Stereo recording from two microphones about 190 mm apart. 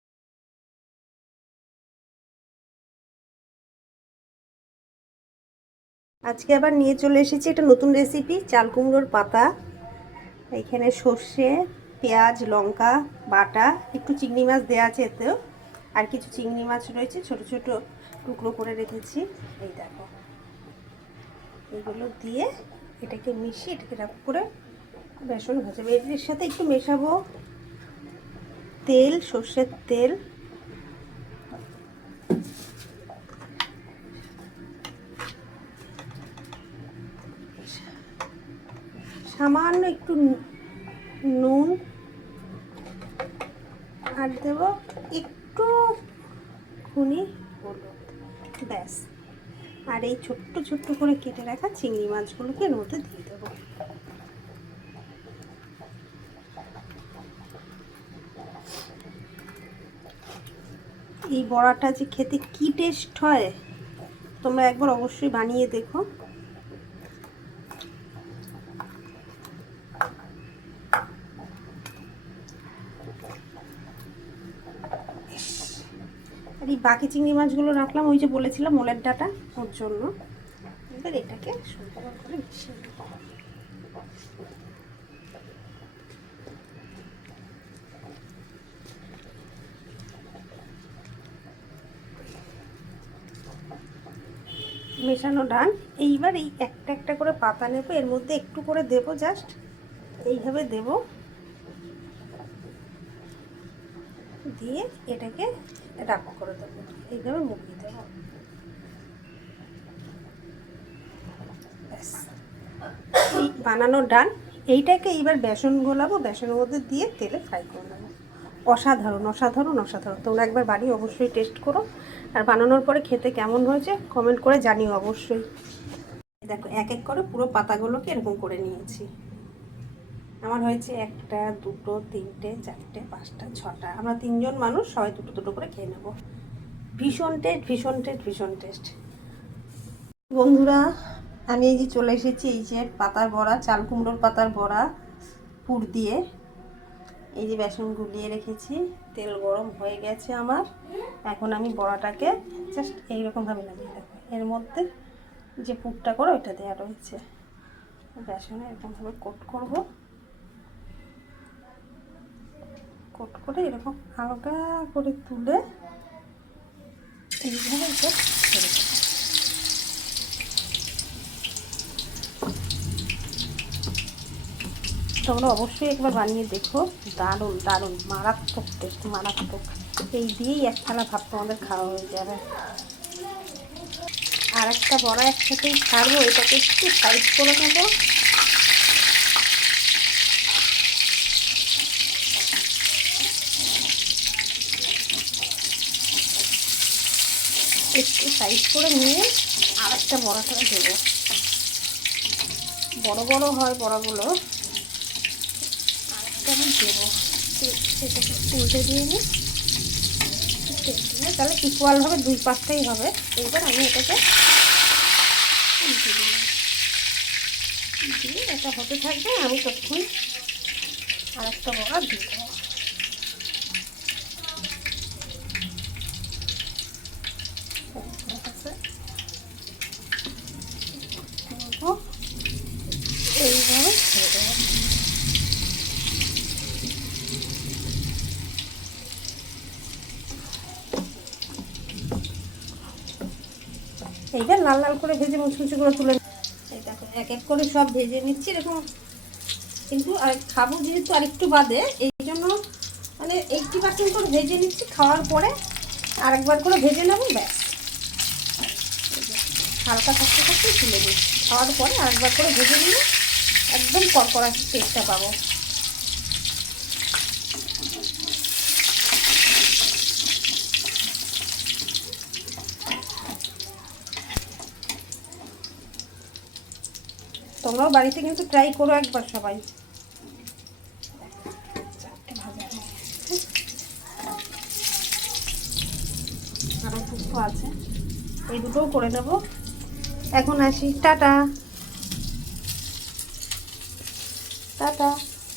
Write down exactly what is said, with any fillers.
আজকে আবার নিয়ে চলে এসেছি একটা নতুন রেসিপি, চাল কুমড়োর পাতা। এখানে সর্ষে, পেঁয়াজ, লঙ্কা বাটা, একটু চিংড়ি মাছ দেওয়া আছে এতেও, আর কিছু চিংড়ি মাছ রয়েছে ছোট ছোট টুকরো করে রেখেছি। এই দেখো, এগুলো দিয়ে এটাকে মিশিয়ে এটাকে রাখ করে বেসন ভাজাবো। এর সাথে একটু মেশাবো তেল, সর্ষের তেল, সামান্য একটু নুন, আর দেব একটু খুনি হলুদ, ব্যাস। আর এই ছোট্ট ছোট্ট করে কেটে রাখা চিংড়ি মাছগুলোকে এর মধ্যে দিয়ে দেবো। এই বড়াটা যে খেতে কি টেস্ট হয় তোমরা একবার অবশ্যই বানিয়ে দেখো। আর এই বাকি চিংড়ি মাছগুলো রাখলাম ওই যে বলেছিলাম মোলের ডাটা, ওর জন্য। এবার এটাকে সুন্দর করে মিশিয়ে দেব। মেশানো ডান। এইবার এই একটা একটা করে পাতা নেব, এর মধ্যে একটু করে দেব, জাস্ট এইভাবে দেব, দিয়ে এটাকে রাখ করে দেবো, এইভাবে মুখিয়ে দেবো, ব্যাস। এই বানানো ডান। এইটাকে এইবার বেসন গোলাবো, বেসনের মধ্যে দিয়ে তেলে ফ্রাই করে নেবো। অসাধারণ অসাধারণ অসাধারণ। তোমরা একবার বাড়ি অবশ্যই টেস্ট করো, আর বানানোর পরে খেতে কেমন হয়েছে কমেন্ট করে জানিও অবশ্যই। দেখো, এক এক করে পুরো পাতাগুলোকে এরকম করে নিয়েছি। আমার হয়েছে একটা, দুটো, তিনটে, চারটে, পাঁচটা, ছটা। আমরা তিনজন মানুষ, সবাই দুটো দুটো করে খেয়ে নেব। ভীষণ টেস্ট ভীষণ টেস্ট ভীষণ টেস্ট। বন্ধুরা, আমি এই যে চলে এসেছি এই যে পাতার বড়া, চাল কুমড়োর পাতার বড়া পুর দিয়ে। এই যে বেসন গুলিয়ে রেখেছি, তেল গরম হয়ে গেছে আমার। এখন আমি বড়াটাকে জাস্ট এইরকমভাবে লাগিয়ে দেবো। এর মধ্যে যে পুরটা করে ওইটা দেওয়া রয়েছে, বেসনে এরকমভাবে কোট করবো। কোট করে এরকম হালকা করে তুলে এইভাবে এটা ছেড়ে দেবো। তোমরা অবশ্যই একবার বানিয়ে দেখো, দারুণ দারুণ মারাত্মক টেস্ট, মারাত্মক। এই দিয়েই এক থালা ভাত তোমাদের খাওয়া হয়ে যাবে। আর একটা বড়া একসাথেই ছাড়বো, এটাকে একটু সাইড করে নেবো। একটু সাইজ করে নিয়ে আর একটা বড়াটা দেবো। বড় বড় হয় বড়াগুলো, আর একটা আমি দেবো। এটাকে উল্টে দিয়ে নিই, তাহলে ইকুয়াল হবে, দুই পাশটাই হবে। এইবার আমি এটাকে উল্টে দিলাম, দিয়ে এটা হতে থাকবে। আমি তখন আর একটা বড়া দিয়ে দেবো। এইভাবে ছেড়ে দেবো। এইটা লাল লাল করে ভেজে মুচমুচুগুলো তুলে এই দেখো, এক এক করে সব ভেজে নিচ্ছি এরকম। কিন্তু আর খাবো যেহেতু আরেকটু বাদে, এই জন্য মানে এইটটি পার্সেন্ট করে ভেজে নিচ্ছি। খাওয়ার পরে আরেকবার করে ভেজে নেবো, ব্যাস। হালকা থাকতে থাকতে তুলে দিই। খাওয়ার পরে আরেকবার করে ভেজে নিলে একদম কড়কড়া টেস্টটা পাবো। তোমরাও বাড়িতে কিন্তু ট্রাই করো একবার সবাই। আরও দুটো আছে, এই দুটোও করে নেবো। এখন আসি, টাটা টাটা।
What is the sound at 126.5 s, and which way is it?
A woman's voice, 15° right (ahead or behind).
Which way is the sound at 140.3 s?
15° right (ahead or behind).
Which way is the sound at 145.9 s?
20° right (ahead or behind).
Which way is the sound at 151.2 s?
10° right (ahead or behind).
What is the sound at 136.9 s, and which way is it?
A woman's voice, 5° right (ahead or behind).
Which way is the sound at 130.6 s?
10° right (ahead or behind).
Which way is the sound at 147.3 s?
15° right (ahead or behind).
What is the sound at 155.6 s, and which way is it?
A woman's voice, 10° right (ahead or behind).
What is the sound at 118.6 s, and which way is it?
A woman's voice, 10° right (ahead or behind).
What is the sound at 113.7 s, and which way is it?
A woman's voice, 10° right (ahead or behind).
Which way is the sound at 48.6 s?
15° right (ahead or behind).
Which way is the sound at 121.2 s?
10° right (ahead or behind).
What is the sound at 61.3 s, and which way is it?
A woman's voice, 5° right (ahead or behind).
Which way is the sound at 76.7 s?
20° right (ahead or behind).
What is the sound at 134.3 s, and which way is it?
A woman's voice, 5° right (ahead or behind).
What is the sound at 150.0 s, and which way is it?
A woman's voice, 30° right (ahead or behind).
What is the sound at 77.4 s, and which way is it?
A woman's voice, centre (ahead or behind).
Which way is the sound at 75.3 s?
15° right (ahead or behind).